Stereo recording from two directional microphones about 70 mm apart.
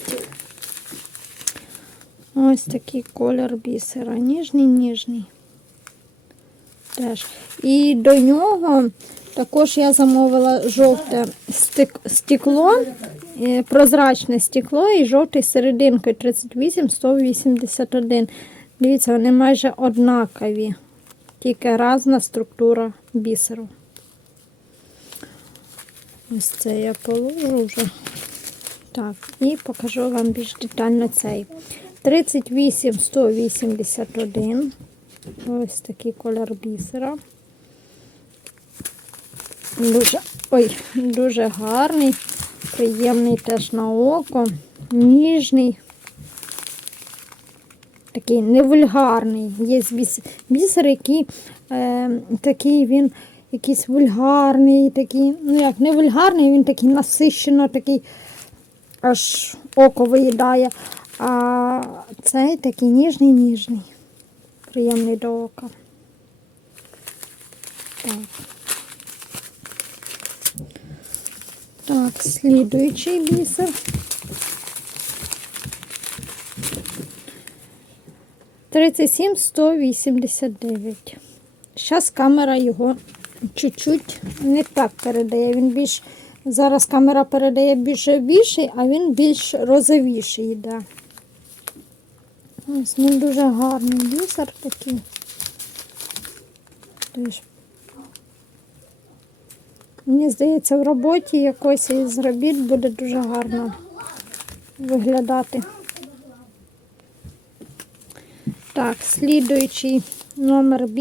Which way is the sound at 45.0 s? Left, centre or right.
Left.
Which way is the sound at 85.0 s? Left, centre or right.
Left.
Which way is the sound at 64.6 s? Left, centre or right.
Left.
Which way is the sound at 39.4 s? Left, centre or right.
Left.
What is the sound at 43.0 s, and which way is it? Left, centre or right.
Speech, centre.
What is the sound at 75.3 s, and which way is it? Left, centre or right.
Crumpling, left.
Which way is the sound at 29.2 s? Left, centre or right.
Left.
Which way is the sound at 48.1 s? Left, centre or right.
Left.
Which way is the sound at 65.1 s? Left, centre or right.
Left.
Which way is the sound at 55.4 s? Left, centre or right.
Left.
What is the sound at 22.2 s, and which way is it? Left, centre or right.
Speech, left.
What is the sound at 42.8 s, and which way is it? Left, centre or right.
Speech, left.